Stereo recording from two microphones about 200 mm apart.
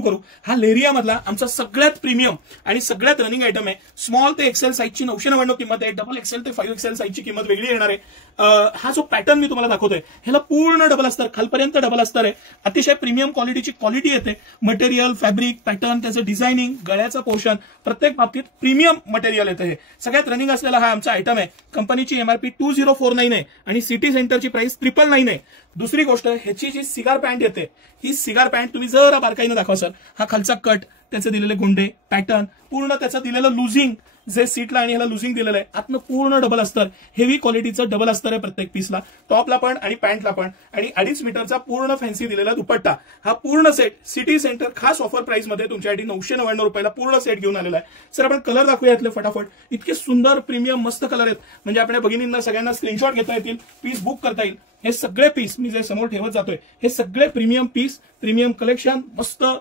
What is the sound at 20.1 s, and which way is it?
Speech, 50° left (ahead or behind).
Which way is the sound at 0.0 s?
50° left (ahead or behind).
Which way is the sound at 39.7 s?
50° left (ahead or behind).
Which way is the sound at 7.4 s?
40° left (ahead or behind).